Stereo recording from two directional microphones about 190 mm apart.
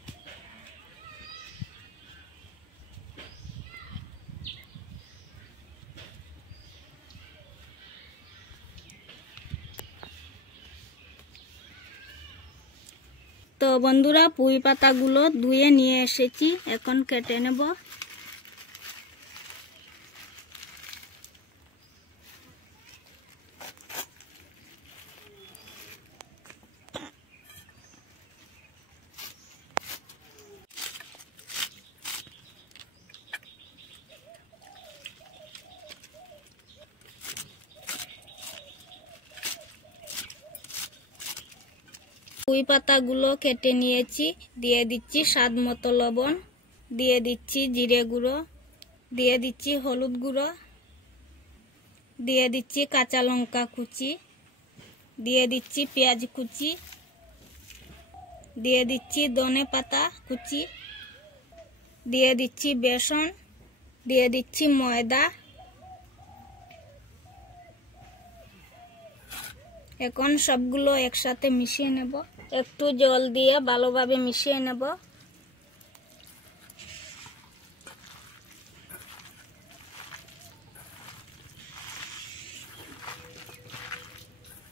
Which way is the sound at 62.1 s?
45° left (ahead or behind).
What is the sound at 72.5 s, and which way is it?
Speech, 30° left (ahead or behind).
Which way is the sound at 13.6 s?
60° left (ahead or behind).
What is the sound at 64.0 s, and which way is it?
Speech, 50° left (ahead or behind).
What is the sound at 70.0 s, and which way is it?
Speech, 50° left (ahead or behind).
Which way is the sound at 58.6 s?
45° left (ahead or behind).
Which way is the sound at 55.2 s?
45° left (ahead or behind).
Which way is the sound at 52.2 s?
50° left (ahead or behind).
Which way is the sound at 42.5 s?
45° left (ahead or behind).